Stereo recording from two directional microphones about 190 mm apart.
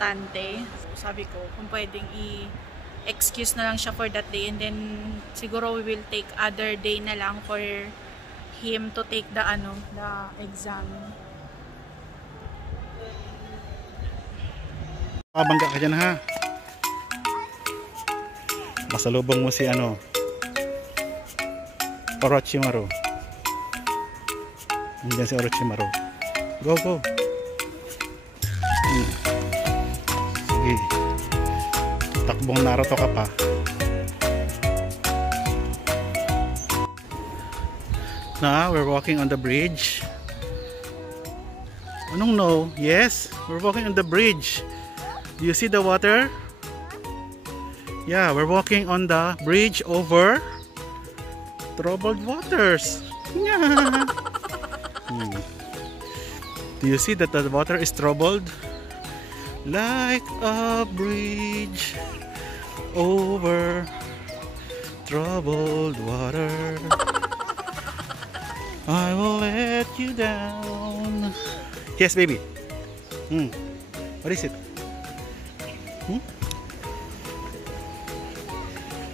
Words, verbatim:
Tante. So, sabi ko, kung pwedeng i-excuse na lang siya for that day, and then siguro we will take other day na lang for him to take the ano, the exam. Mabangga ka dyan ha. Masalubong mo si ano, Orochimaru. Nandiyan si Orochimaru. Go, go. Hmm. Sige. Takbong Naruto ka pa. Now, we're walking on the bridge. Anong no? Yes, we're walking on the bridge. Do you see the water? Yeah, we're walking on the bridge over troubled waters. Yeah. Hmm. Do you see that the water is troubled? Like a bridge over troubled water. I will let you down. Yes, baby. Hmm. What is it? Hmm?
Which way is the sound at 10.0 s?
20° left (ahead or behind).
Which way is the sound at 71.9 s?
5° left (ahead or behind).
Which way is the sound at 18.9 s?
10° left (ahead or behind).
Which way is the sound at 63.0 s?
5° right (ahead or behind).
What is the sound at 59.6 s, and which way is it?
Music, 5° right (ahead or behind).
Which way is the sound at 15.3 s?
Centre (ahead or behind).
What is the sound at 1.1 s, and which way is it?
Speech, 15° right (ahead or behind).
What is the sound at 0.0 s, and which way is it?
Speech, centre (ahead or behind).